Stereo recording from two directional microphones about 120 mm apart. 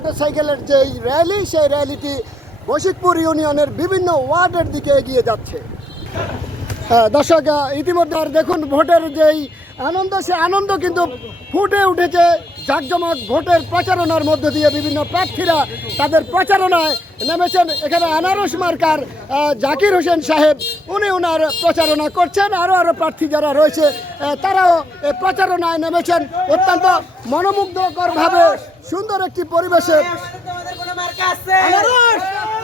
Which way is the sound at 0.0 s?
40° right (ahead or behind).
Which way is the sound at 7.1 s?
10° right (ahead or behind).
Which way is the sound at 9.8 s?
30° right (ahead or behind).